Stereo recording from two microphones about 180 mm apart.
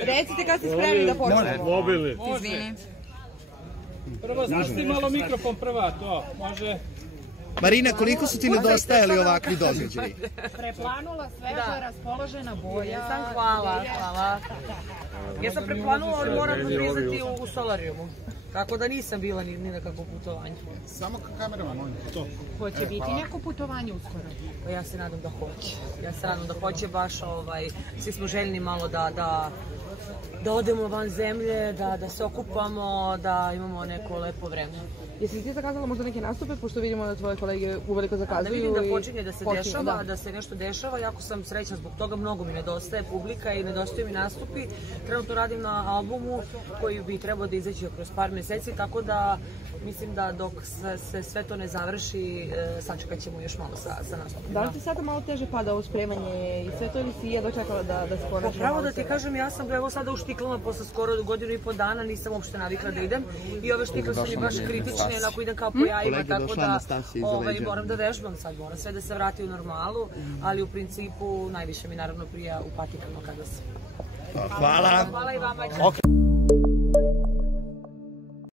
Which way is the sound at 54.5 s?
35° left (ahead or behind).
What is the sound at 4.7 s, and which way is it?
A man's voice, 35° right (ahead or behind).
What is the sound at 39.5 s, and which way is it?
Speech, 15° right (ahead or behind).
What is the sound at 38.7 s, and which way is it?
Speech, 15° right (ahead or behind).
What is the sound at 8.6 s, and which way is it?
Speech, 55° left (ahead or behind).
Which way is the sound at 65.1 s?
15° right (ahead or behind).